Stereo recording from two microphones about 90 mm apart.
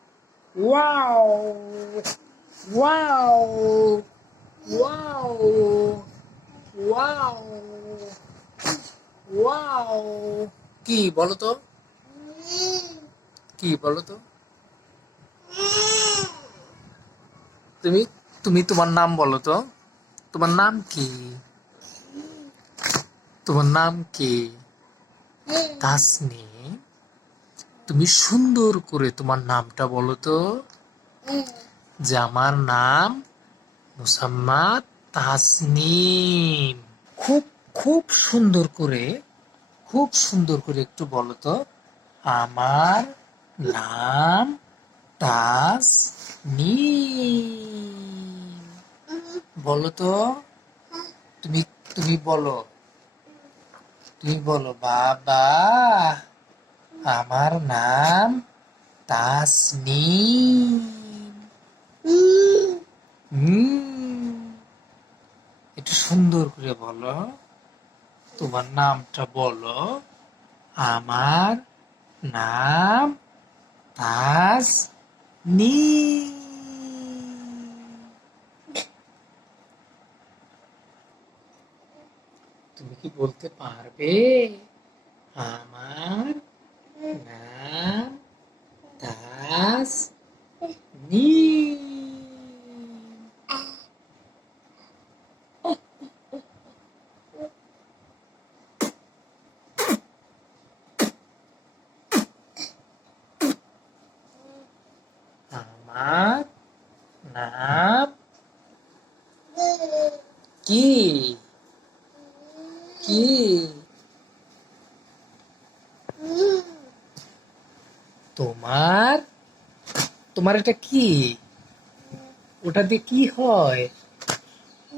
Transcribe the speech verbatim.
Wow! Wow! Wow! Wow! Wow! কি বলো তো? কি বলো তো? তুমি তুমি তোমার নাম বলো তো? তোমার নাম কি? তোমার নাম কি? তাসনি। তুমি সুন্দর করে তোমার নামটা বলো তো, যে আমার নাম মুসাম্মাদ তাসনিম। খুব খুব সুন্দর করে খুব সুন্দর করে একটু বলো তো, আমার নাম তাসনিম। বলো তো, তুমি তুমি বলো তুমি বলো বাবা আমার নাম তাসনিম। একটু সুন্দর করে বলো, তোমার নামটা বলো, আমার নাম তাসনিম। তুমি কি বলতে পারবে আমার নাম তাসনিম? আমার নাম কি? কি? তোমার তোমার এটা কি? ওটা দিয়ে কি হয়?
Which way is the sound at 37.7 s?
20° left (ahead or behind).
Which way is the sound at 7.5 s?
35° left (ahead or behind).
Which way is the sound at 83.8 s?
10° right (ahead or behind).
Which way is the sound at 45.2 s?
25° left (ahead or behind).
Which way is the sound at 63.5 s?
15° right (ahead or behind).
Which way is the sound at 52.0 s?
40° left (ahead or behind).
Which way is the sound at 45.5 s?
40° left (ahead or behind).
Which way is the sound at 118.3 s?
30° left (ahead or behind).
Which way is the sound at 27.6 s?
35° left (ahead or behind).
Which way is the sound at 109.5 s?
35° left (ahead or behind).